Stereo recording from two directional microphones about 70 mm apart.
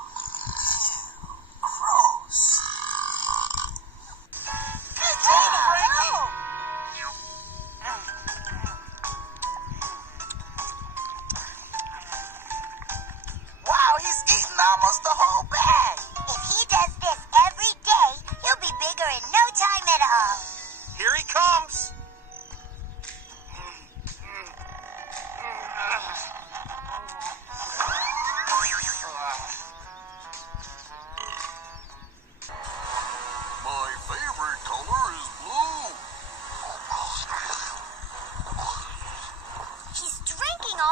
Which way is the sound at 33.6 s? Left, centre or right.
Centre.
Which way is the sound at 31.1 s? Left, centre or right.
Right.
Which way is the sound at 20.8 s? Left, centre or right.
Right.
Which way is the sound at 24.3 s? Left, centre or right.
Right.